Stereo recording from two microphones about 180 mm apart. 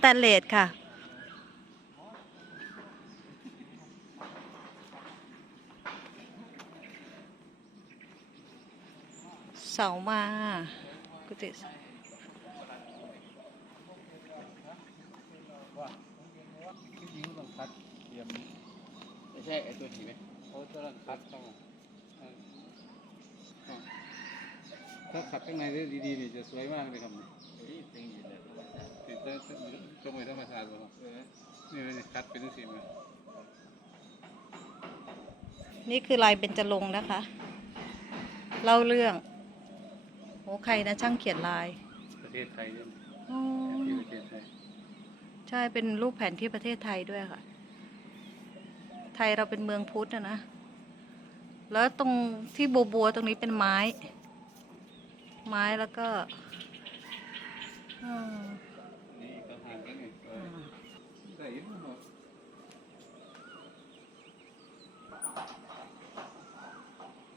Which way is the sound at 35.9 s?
Centre (ahead or behind).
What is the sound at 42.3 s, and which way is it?
Speech, 20° right (ahead or behind).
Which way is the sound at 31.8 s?
65° left (ahead or behind).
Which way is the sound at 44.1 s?
25° right (ahead or behind).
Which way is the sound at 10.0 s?
Centre (ahead or behind).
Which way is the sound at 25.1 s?
50° left (ahead or behind).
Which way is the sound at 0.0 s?
5° left (ahead or behind).